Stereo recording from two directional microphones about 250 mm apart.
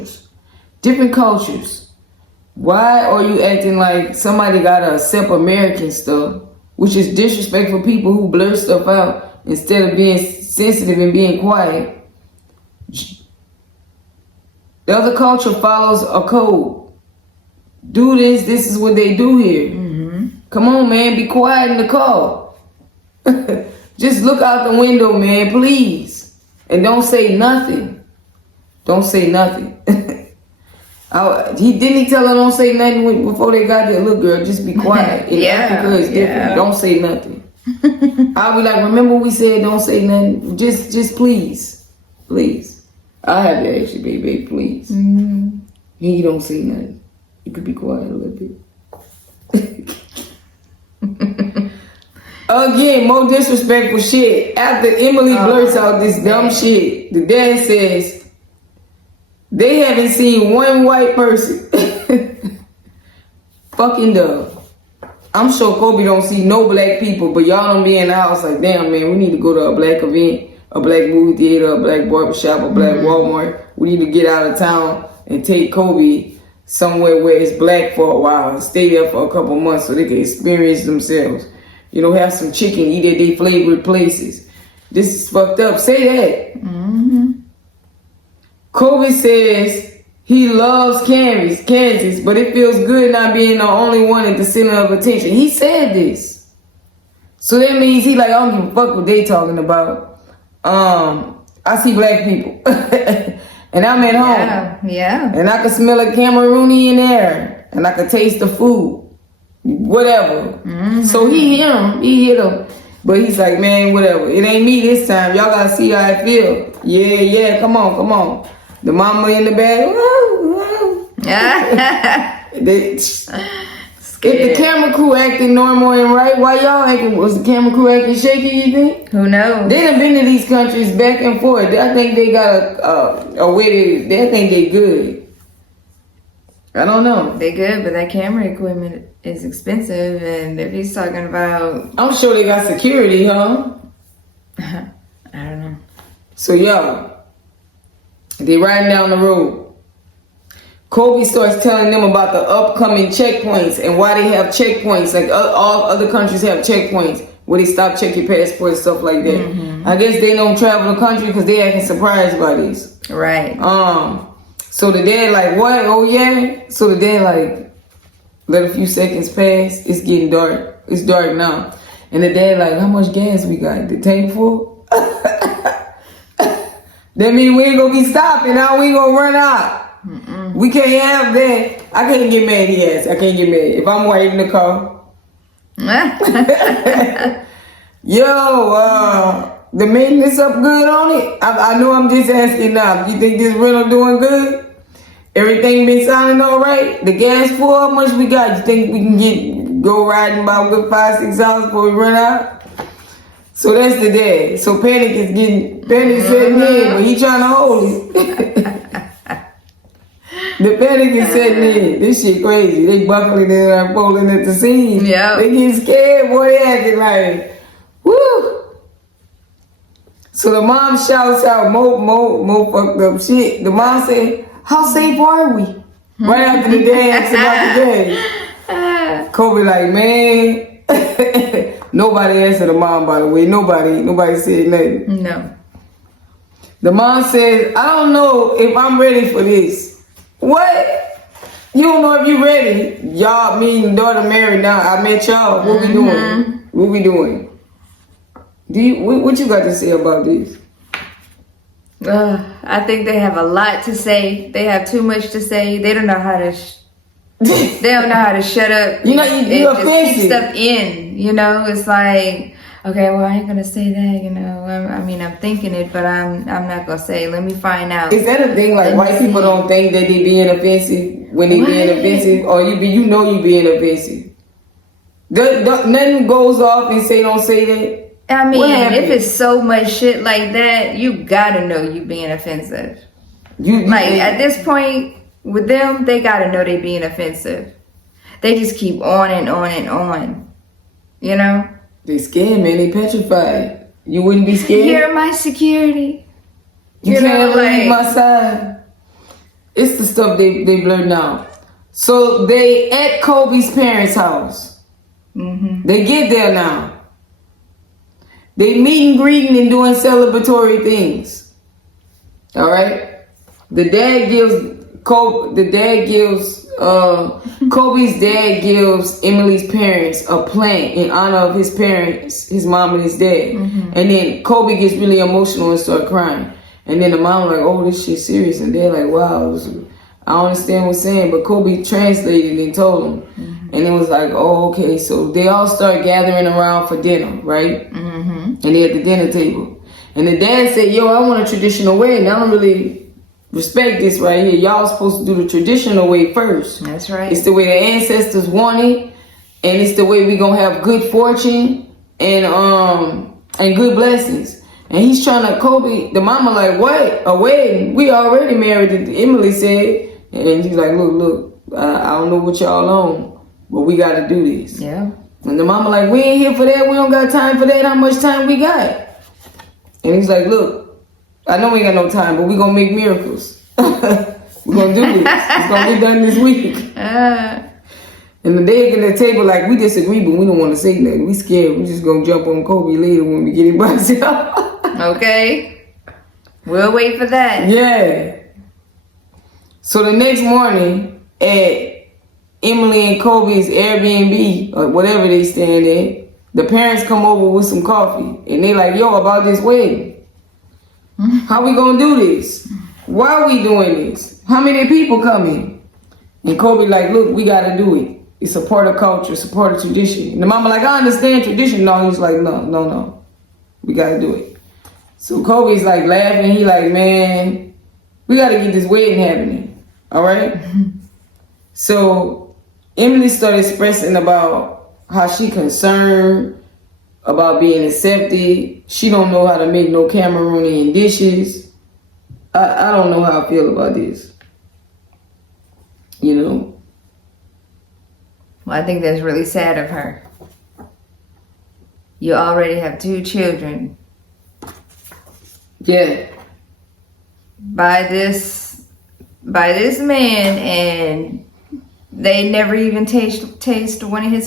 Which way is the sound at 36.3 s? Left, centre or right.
Centre.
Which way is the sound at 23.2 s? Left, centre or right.
Centre.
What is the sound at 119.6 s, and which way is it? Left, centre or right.
Speech, centre.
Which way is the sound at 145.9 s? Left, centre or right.
Centre.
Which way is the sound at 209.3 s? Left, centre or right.
Centre.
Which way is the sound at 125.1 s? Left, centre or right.
Centre.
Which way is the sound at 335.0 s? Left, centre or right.
Centre.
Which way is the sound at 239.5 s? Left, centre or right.
Centre.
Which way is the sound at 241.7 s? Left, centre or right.
Centre.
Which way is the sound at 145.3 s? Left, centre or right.
Centre.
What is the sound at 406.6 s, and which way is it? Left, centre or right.
A man's voice, centre.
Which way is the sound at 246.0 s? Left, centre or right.
Centre.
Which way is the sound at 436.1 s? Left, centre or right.
Centre.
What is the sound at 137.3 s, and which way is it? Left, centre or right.
Speech, centre.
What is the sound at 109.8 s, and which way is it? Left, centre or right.
A man's voice, centre.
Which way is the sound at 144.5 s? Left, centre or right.
Centre.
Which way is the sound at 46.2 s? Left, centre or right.
Centre.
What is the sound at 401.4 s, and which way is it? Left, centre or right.
Speech, centre.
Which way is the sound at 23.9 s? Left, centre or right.
Centre.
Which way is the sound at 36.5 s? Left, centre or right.
Centre.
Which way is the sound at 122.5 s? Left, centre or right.
Centre.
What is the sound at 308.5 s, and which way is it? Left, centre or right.
Speech, centre.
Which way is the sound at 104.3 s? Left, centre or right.
Centre.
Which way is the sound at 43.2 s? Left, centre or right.
Centre.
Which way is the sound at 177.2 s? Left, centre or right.
Centre.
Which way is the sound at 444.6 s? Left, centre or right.
Centre.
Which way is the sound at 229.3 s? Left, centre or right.
Centre.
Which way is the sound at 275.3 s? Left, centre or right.
Centre.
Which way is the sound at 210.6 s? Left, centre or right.
Centre.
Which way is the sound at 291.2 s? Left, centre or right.
Centre.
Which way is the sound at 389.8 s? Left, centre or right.
Centre.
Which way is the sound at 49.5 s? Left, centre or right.
Centre.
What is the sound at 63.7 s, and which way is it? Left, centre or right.
A man's voice, centre.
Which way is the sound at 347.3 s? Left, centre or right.
Centre.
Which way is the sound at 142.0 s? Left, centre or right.
Centre.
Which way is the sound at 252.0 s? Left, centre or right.
Centre.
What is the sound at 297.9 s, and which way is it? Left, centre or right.
Speech, centre.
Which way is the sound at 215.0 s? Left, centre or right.
Centre.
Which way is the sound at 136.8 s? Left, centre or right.
Centre.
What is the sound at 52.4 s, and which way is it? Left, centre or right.
A man's voice, centre.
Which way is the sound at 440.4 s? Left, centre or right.
Centre.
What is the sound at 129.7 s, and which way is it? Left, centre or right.
A woman's voice, centre.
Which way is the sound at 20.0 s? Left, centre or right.
Centre.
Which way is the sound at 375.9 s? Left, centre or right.
Centre.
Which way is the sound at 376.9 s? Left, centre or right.
Centre.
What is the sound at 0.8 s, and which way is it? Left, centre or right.
Speech, centre.